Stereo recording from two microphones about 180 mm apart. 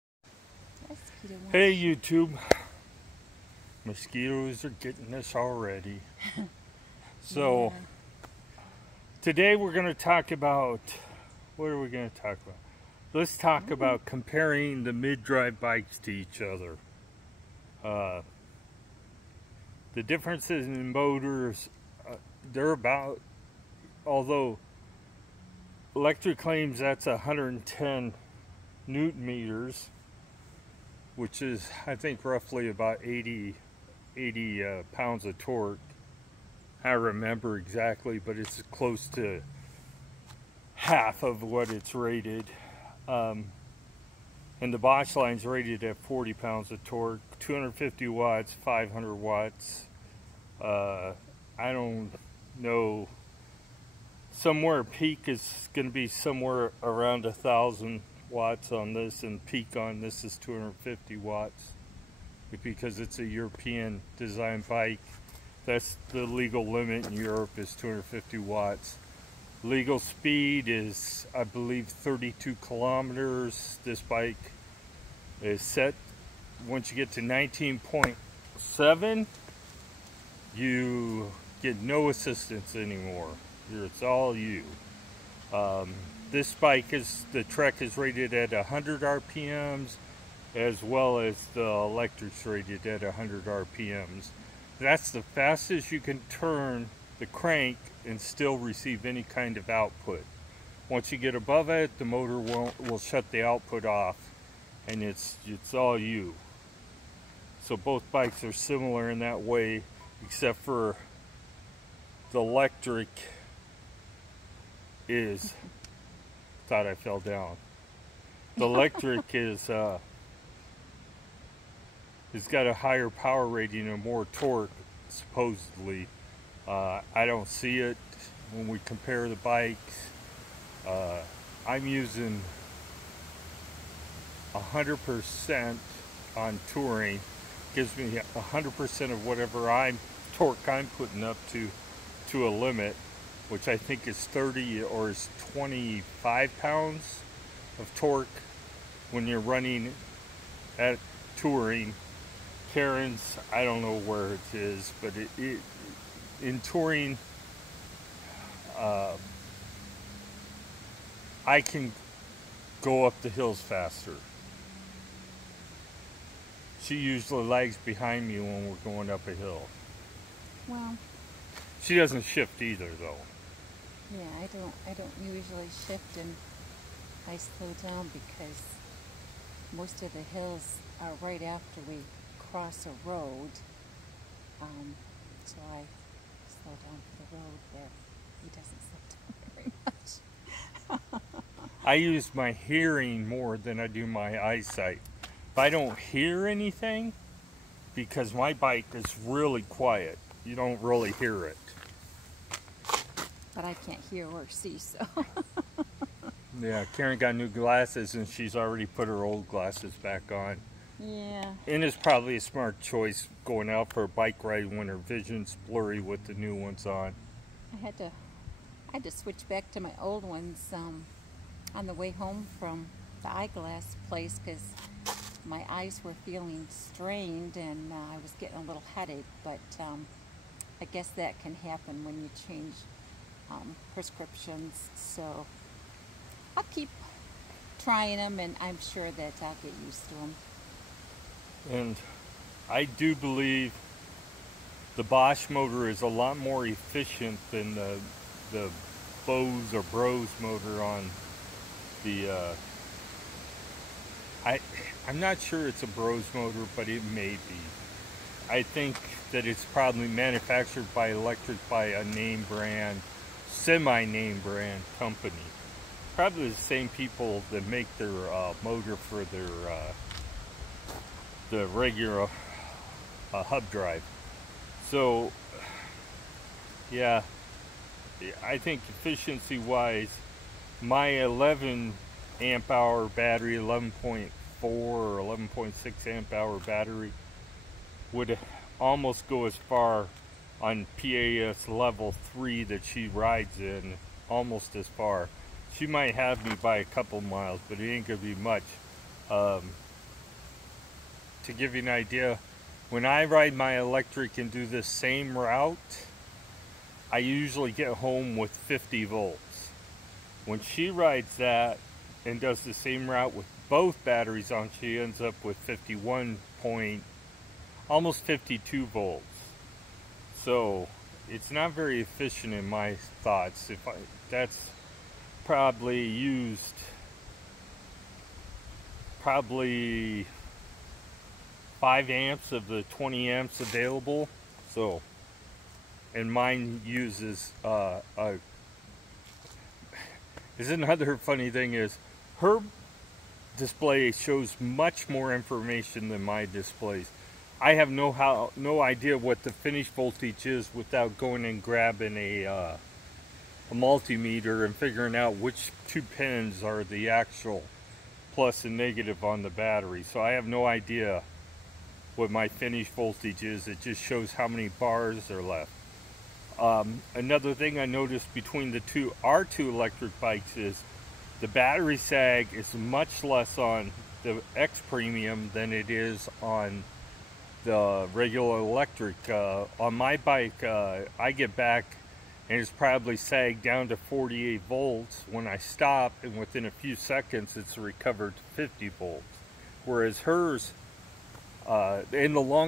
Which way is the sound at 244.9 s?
Centre (ahead or behind).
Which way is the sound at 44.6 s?
Centre (ahead or behind).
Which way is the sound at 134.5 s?
Centre (ahead or behind).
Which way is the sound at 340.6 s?
5° left (ahead or behind).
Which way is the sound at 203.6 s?
20° right (ahead or behind).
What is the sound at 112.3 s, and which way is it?
Speech, centre (ahead or behind).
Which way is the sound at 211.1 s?
25° right (ahead or behind).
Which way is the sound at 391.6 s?
Centre (ahead or behind).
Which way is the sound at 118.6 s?
5° left (ahead or behind).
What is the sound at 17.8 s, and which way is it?
Speech, centre (ahead or behind).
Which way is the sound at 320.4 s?
Centre (ahead or behind).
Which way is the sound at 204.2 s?
25° right (ahead or behind).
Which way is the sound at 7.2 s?
Centre (ahead or behind).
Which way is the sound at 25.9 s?
5° left (ahead or behind).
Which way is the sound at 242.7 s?
Centre (ahead or behind).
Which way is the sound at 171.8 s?
5° left (ahead or behind).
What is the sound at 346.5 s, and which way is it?
Speech, 5° left (ahead or behind).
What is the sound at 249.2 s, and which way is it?
Speech, centre (ahead or behind).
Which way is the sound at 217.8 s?
25° right (ahead or behind).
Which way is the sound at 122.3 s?
5° left (ahead or behind).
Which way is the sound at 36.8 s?
Centre (ahead or behind).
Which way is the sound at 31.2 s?
5° left (ahead or behind).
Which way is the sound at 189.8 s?
20° right (ahead or behind).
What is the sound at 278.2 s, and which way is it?
Speech, centre (ahead or behind).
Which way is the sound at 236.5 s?
25° right (ahead or behind).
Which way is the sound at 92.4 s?
Centre (ahead or behind).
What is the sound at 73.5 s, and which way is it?
Speech, 5° left (ahead or behind).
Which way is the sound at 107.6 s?
Centre (ahead or behind).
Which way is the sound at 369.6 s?
Centre (ahead or behind).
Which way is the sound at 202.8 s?
5° right (ahead or behind).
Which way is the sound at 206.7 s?
20° right (ahead or behind).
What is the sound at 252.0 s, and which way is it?
Speech, centre (ahead or behind).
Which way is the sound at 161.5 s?
5° right (ahead or behind).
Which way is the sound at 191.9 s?
Centre (ahead or behind).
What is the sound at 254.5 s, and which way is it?
Speech, centre (ahead or behind).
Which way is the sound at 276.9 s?
Centre (ahead or behind).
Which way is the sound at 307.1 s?
Centre (ahead or behind).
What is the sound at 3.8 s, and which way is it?
Speech, centre (ahead or behind).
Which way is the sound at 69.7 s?
Centre (ahead or behind).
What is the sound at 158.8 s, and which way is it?
Speech, centre (ahead or behind).